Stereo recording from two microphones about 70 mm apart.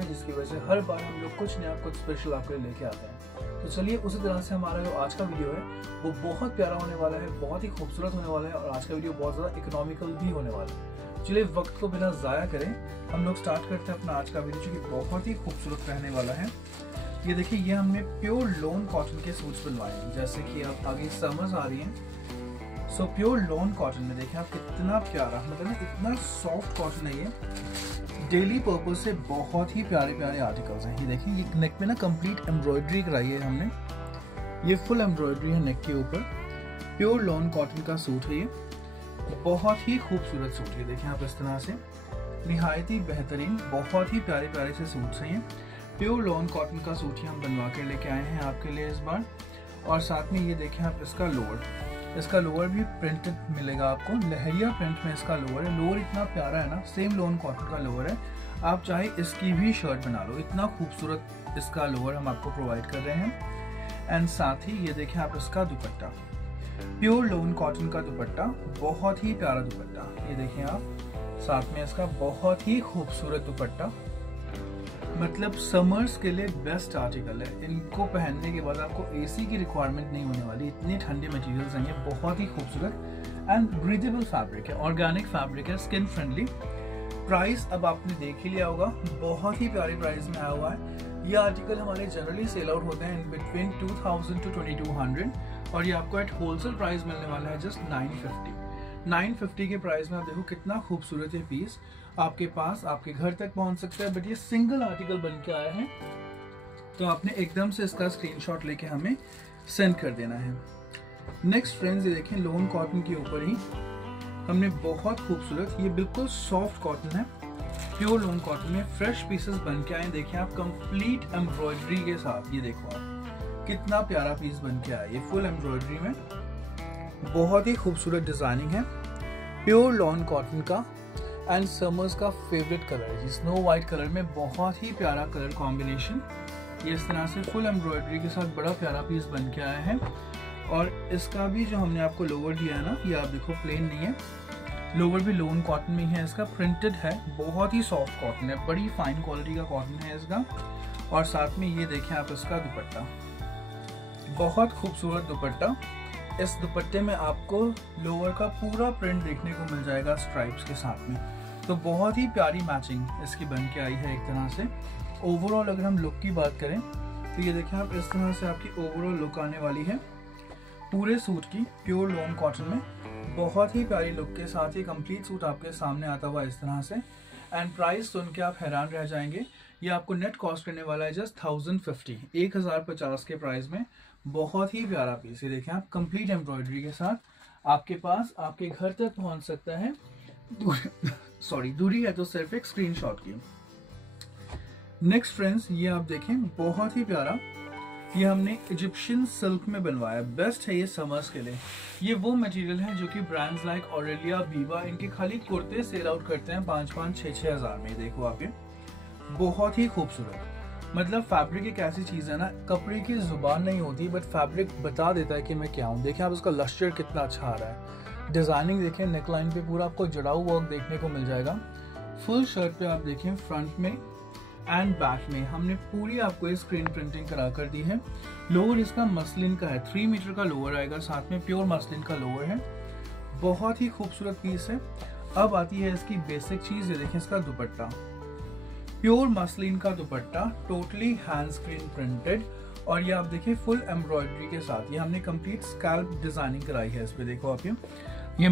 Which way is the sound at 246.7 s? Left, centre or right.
Right.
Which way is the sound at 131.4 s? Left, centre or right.
Right.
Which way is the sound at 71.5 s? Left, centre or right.
Right.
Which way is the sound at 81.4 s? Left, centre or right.
Centre.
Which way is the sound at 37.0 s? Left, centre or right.
Right.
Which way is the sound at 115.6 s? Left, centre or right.
Centre.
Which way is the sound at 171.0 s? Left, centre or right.
Right.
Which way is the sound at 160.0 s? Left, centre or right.
Centre.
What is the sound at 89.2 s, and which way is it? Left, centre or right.
Speech, right.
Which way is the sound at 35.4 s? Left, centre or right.
Right.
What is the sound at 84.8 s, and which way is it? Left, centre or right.
Speech, right.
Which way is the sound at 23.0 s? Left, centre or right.
Right.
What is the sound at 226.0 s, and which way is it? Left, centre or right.
Speech, right.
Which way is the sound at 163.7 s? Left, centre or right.
Right.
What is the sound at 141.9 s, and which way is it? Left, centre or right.
Speech, centre.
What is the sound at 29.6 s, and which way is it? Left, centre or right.
Speech, right.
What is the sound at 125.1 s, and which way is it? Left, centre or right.
Speech, right.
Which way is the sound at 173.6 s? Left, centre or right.
Right.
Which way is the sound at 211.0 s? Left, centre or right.
Right.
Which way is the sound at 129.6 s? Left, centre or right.
Right.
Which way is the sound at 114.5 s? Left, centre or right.
Centre.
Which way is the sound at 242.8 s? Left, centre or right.
Right.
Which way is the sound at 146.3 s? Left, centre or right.
Right.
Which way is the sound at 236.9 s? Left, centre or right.
Right.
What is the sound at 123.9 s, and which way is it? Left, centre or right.
Music, right.